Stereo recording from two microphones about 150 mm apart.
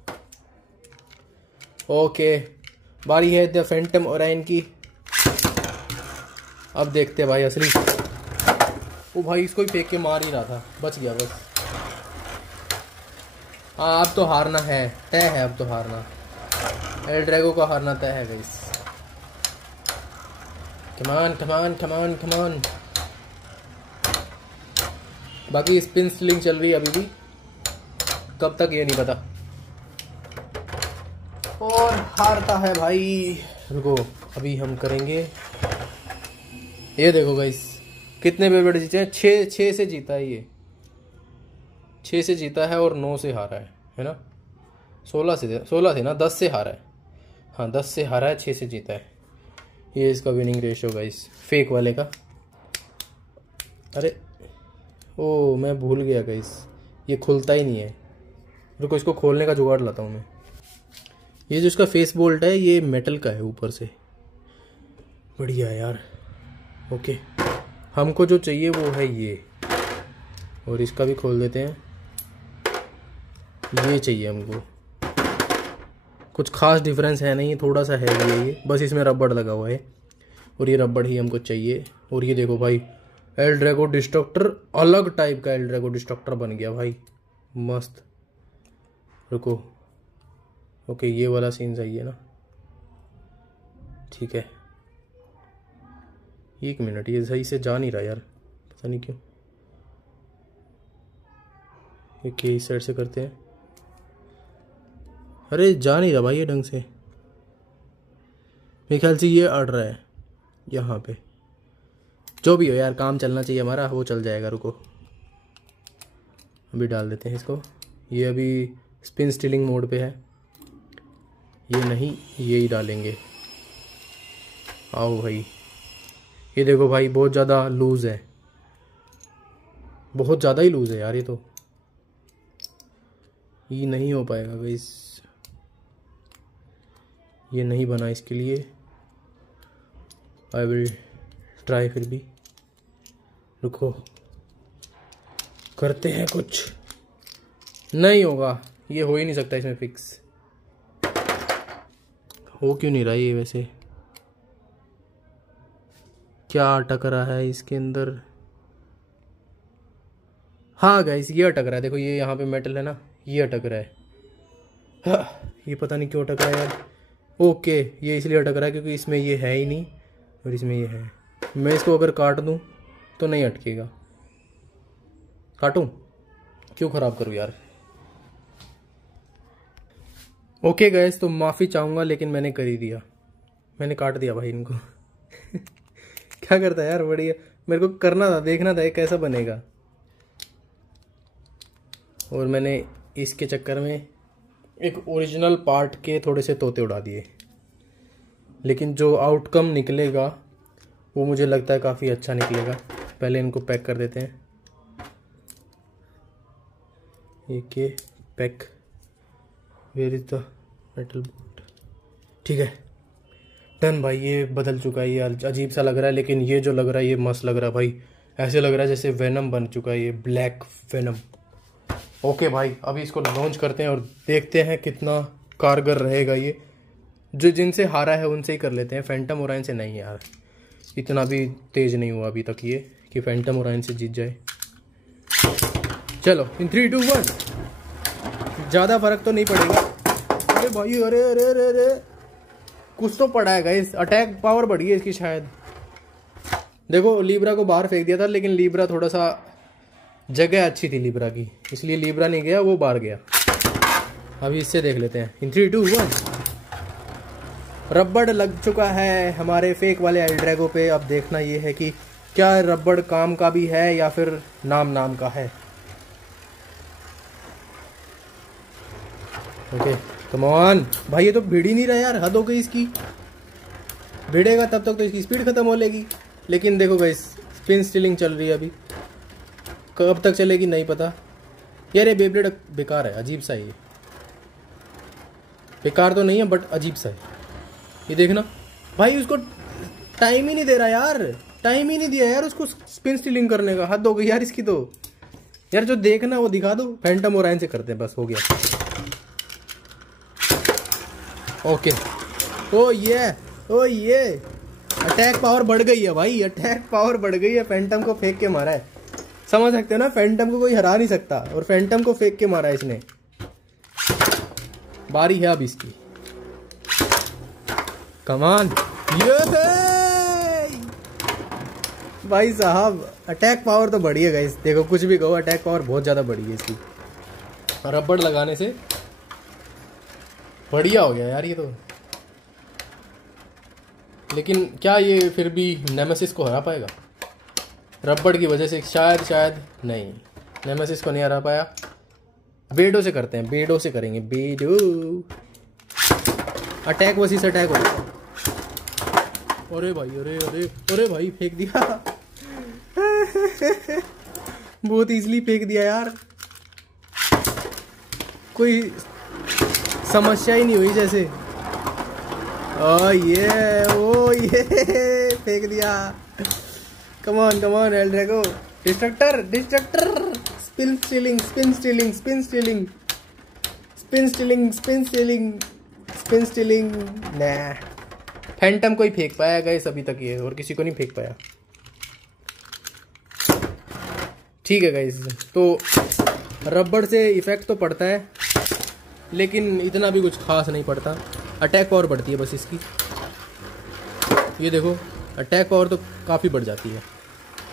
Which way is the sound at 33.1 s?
10° right (ahead or behind).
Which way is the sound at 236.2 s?
10° right (ahead or behind).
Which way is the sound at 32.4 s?
25° left (ahead or behind).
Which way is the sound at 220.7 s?
15° right (ahead or behind).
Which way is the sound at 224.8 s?
25° right (ahead or behind).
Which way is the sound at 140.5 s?
30° right (ahead or behind).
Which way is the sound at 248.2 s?
Centre (ahead or behind).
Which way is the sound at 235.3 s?
10° right (ahead or behind).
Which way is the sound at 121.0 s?
25° right (ahead or behind).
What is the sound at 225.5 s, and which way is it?
Speech, 5° right (ahead or behind).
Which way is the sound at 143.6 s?
30° right (ahead or behind).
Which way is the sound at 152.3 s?
35° right (ahead or behind).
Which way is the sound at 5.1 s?
10° right (ahead or behind).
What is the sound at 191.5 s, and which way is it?
Scissors, 25° right (ahead or behind).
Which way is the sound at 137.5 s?
25° right (ahead or behind).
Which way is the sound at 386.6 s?
20° right (ahead or behind).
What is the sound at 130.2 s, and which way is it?
Speech, 25° right (ahead or behind).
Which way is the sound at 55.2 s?
30° right (ahead or behind).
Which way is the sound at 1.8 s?
25° right (ahead or behind).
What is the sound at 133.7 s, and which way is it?
Speech, 25° right (ahead or behind).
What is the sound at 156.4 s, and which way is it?
Speech, 20° right (ahead or behind).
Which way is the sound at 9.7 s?
20° left (ahead or behind).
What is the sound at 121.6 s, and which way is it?
Speech, 25° right (ahead or behind).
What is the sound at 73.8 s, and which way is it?
Speech, 25° right (ahead or behind).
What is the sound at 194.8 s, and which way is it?
Speech, 45° right (ahead or behind).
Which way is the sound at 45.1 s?
5° left (ahead or behind).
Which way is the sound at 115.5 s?
10° right (ahead or behind).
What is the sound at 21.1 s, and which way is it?
Speech, 35° left (ahead or behind).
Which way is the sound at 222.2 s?
20° left (ahead or behind).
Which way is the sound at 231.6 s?
10° right (ahead or behind).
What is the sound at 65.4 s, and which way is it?
Speech, 20° right (ahead or behind).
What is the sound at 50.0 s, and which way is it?
Speech, 25° right (ahead or behind).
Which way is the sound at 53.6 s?
20° right (ahead or behind).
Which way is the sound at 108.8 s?
30° right (ahead or behind).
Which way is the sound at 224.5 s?
5° right (ahead or behind).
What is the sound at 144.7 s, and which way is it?
Typewriter, 25° right (ahead or behind).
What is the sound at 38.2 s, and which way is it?
A man's voice, 5° right (ahead or behind).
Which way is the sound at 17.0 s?
25° left (ahead or behind).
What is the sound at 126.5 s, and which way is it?
Speech, 15° right (ahead or behind).